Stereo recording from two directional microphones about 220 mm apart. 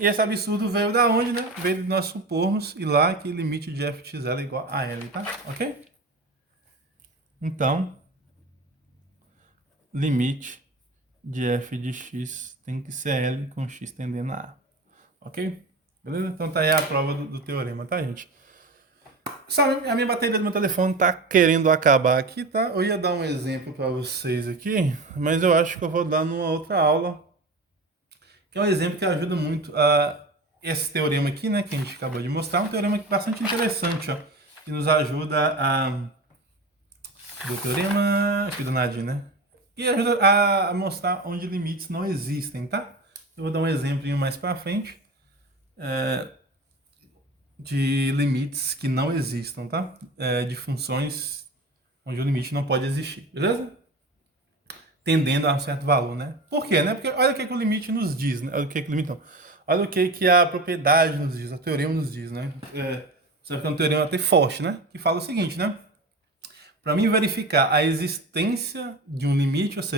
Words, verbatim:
E esse absurdo veio da onde, né? Veio de nós supormos e lá que limite de f de x é igual a L, tá? Ok? Então, limite de f de x tem que ser L com x tendendo a A. Ok? Beleza? Então tá aí a prova do, do teorema, tá, gente? Sabe, a minha bateria do meu telefone tá querendo acabar aqui, tá? Eu ia dar um exemplo para vocês aqui, mas eu acho que eu vou dar numa outra aula, que é um exemplo que ajuda muito a esse teorema aqui, né, que a gente acabou de mostrar, um teorema bastante interessante, ó, que nos ajuda a... do teorema aqui do Nadim, né? E ajuda a mostrar onde limites não existem, tá? Eu vou dar um exemplo mais para frente. É... de limites que não existam, tá? É, de funções onde o limite não pode existir, beleza? Tendendo a um certo valor, né? Por quê, né? Porque olha o que, que o limite nos diz, né? Olha o que, que o limite não. Olha o que, que a propriedade nos diz, o teorema nos diz, né? É, sabe que é um teorema até forte, né? Que fala o seguinte, né? Para mim verificar a existência de um limite, ou seja,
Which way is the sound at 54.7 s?
50° right (ahead or behind).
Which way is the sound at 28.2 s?
50° right (ahead or behind).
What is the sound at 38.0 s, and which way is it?
Speech, 45° right (ahead or behind).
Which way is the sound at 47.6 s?
50° right (ahead or behind).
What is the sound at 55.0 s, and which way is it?
A man's voice, 50° right (ahead or behind).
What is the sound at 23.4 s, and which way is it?
Speech, 50° right (ahead or behind).